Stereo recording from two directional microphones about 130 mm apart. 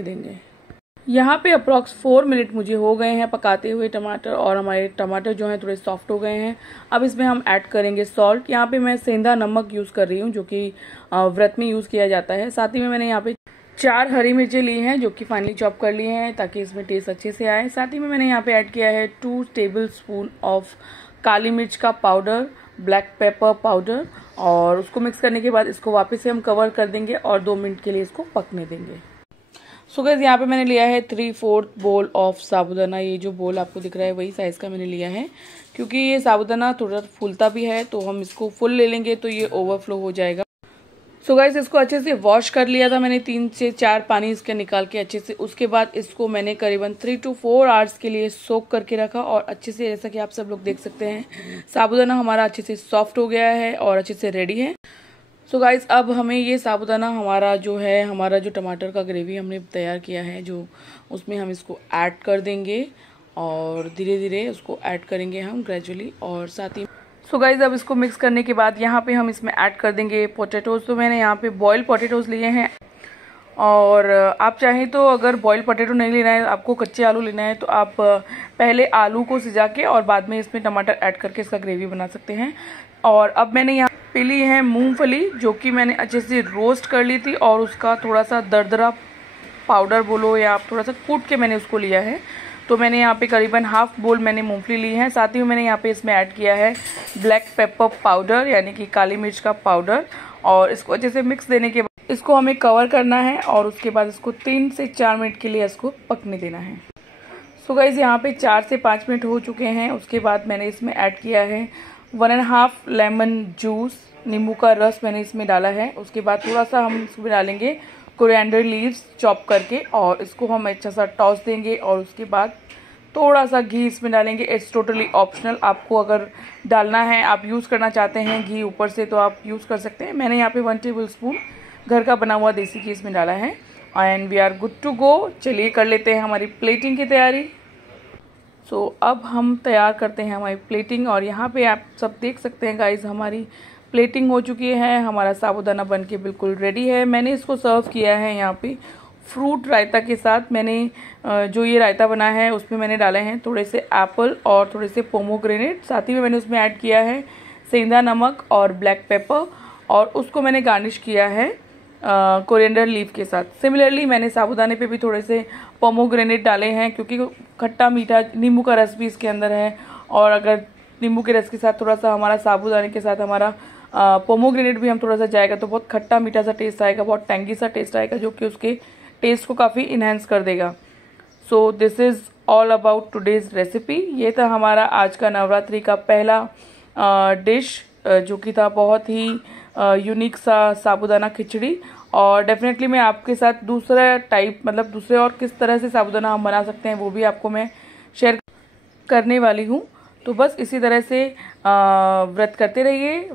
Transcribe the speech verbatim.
देंगे। यहाँ पे अप्रॉक्स फोर मिनट मुझे हो गए हैं पकाते हुए टमाटर, और हमारे टमाटर जो हैं थोड़े सॉफ्ट हो गए हैं। अब इसमें हम ऐड करेंगे सॉल्ट। यहाँ पे मैं सेंधा नमक यूज़ कर रही हूँ जो कि व्रत में यूज़ किया जाता है। साथ ही में मैंने यहाँ पे चार हरी मिर्चें ली हैं जो कि फाइनली चॉप कर लिए हैं ताकि इसमें टेस्ट अच्छे से आए। साथ ही में मैंने यहाँ पे ऐड किया है टू टेबल स्पून ऑफ काली मिर्च का पाउडर, ब्लैक पेपर पाउडर, और उसको मिक्स करने के बाद इसको वापस से हम कवर कर देंगे और दो मिनट के लिए इसको पकने देंगे। सो गाइस यहाँ पे मैंने लिया है थ्री फोर्थ बोल ऑफ साबूदाना। ये जो बोल आपको दिख रहा है वही साइज़ का मैंने लिया है, क्योंकि ये साबूदाना थोड़ा फूलता भी है तो हम इसको फुल ले लेंगे तो ये ओवरफ्लो हो जाएगा। सो गाइस इसको अच्छे से वॉश कर लिया था मैंने, तीन से चार पानी इसके निकाल के अच्छे से। उसके बाद इसको मैंने करीबन थ्री टू फोर आवर्स के लिए सोक करके रखा, और अच्छे से जैसा कि आप सब लोग देख सकते हैं साबूदाना हमारा अच्छे से सॉफ्ट हो गया है और अच्छे से रेडी है। सो so गाइस अब हमें ये साबूदाना हमारा जो है हमारा जो टमाटर का ग्रेवी हमने तैयार किया है जो उसमें हम इसको ऐड कर देंगे, और धीरे धीरे उसको ऐड करेंगे हम ग्रेजुअली। और साथ ही सो so गाइस अब इसको मिक्स करने के बाद यहाँ पे हम इसमें ऐड कर देंगे पोटैटोज़। तो मैंने यहाँ पे बॉयल पोटैटोज़ लिए हैं, और आप चाहें तो अगर बॉयल पोटैटो नहीं लेना है, आपको कच्चे आलू लेना है, तो आप पहले आलू को सिजा के और बाद में इसमें टमाटर ऐड करके इसका ग्रेवी बना सकते हैं। और अब मैंने यहाँ पे ली है मूंगफली जो कि मैंने अच्छे से रोस्ट कर ली थी, और उसका थोड़ा सा दरदरा पाउडर बोलो या आप थोड़ा सा कूट के मैंने उसको लिया है। तो मैंने यहाँ पे करीबन हाफ बोल मैंने मूंगफली ली है। साथ ही मैंने यहाँ पे इसमें ऐड किया है ब्लैक पेपर पाउडर यानी कि काली मिर्च का पाउडर, और इसको अच्छे से मिक्स देने के बाद इसको हमें कवर करना है, और उसके बाद इसको तीन से चार मिनट के लिए इसको पकने देना है। सो गाइस यहाँ पे चार से पाँच मिनट हो चुके हैं। उसके बाद मैंने इसमें ऐड किया है one and half lemon juice, नींबू का रस मैंने इसमें डाला है। उसके बाद थोड़ा सा हम इसमें डालेंगे कोरिएंडर लीव्स चॉप करके, और इसको हम अच्छा सा टॉस देंगे, और उसके बाद थोड़ा सा घी इसमें डालेंगे। इट्स टोटली ऑप्शनल, आपको अगर डालना है, आप यूज़ करना चाहते हैं घी ऊपर से तो आप यूज़ कर सकते हैं। मैंने यहाँ पे वन टेबल स्पून घर का बना हुआ देसी घी इसमें डाला है, and we are good to go. चलिए कर लेते हैं हमारी प्लेटिंग की तैयारी। सो so, अब हम तैयार करते हैं हमारी प्लेटिंग, और यहाँ पे आप सब देख सकते हैं गाइस हमारी प्लेटिंग हो चुकी है। हमारा साबूदाना बन के बिल्कुल रेडी है। मैंने इसको सर्व किया है यहाँ पे फ्रूट रायता के साथ। मैंने जो ये रायता बना है उसमें मैंने डाले हैं थोड़े से एप्पल और थोड़े से पोमोग्रेनेट। साथ ही में मैंने उसमें ऐड किया है सेंधा नमक और ब्लैक पेपर, और उसको मैंने गार्निश किया है कोरिएंडर लीफ के साथ। सिमिलरली मैंने साबूदाने पे भी थोड़े से पोमोग्रेनेट डाले हैं, क्योंकि खट्टा मीठा नींबू का रस भी इसके अंदर है, और अगर नींबू के रस के साथ थोड़ा सा हमारा साबूदाने के साथ हमारा पोमोग्रेनेट भी हम थोड़ा सा जाएगा तो बहुत खट्टा मीठा सा टेस्ट आएगा, बहुत टैंगी सा टेस्ट आएगा, जो कि उसके टेस्ट को काफ़ी इन्हेंस कर देगा। So this is all about today's recipe. ये था हमारा आज का नवरात्रि का पहला डिश, जो कि था बहुत ही यूनिक सा साबूदाना खिचड़ी। और डेफिनेटली मैं आपके साथ दूसरा टाइप मतलब दूसरे और किस तरह से साबूदाना हम बना सकते हैं वो भी आपको मैं शेयर करने वाली हूँ। तो बस इसी तरह से व्रत करते रहिए।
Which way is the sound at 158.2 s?
10° left (ahead or behind).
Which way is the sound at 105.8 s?
Centre (ahead or behind).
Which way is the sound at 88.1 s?
5° left (ahead or behind).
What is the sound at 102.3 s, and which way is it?
A woman's voice, 25° left (ahead or behind).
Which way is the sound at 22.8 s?
20° left (ahead or behind).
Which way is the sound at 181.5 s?
5° left (ahead or behind).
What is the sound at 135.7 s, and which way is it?
Speech, 25° left (ahead or behind).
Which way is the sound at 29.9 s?
5° right (ahead or behind).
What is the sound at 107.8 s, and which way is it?
A woman's voice, 25° left (ahead or behind).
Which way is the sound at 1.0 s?
10° left (ahead or behind).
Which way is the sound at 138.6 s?
5° left (ahead or behind).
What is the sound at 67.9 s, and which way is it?
A woman's voice, centre (ahead or behind).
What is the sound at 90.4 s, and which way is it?
Speech, 5° left (ahead or behind).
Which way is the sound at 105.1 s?
10° left (ahead or behind).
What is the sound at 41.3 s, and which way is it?
Speech, 10° right (ahead or behind).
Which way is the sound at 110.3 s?
30° left (ahead or behind).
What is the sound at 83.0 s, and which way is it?
Speech, 5° left (ahead or behind).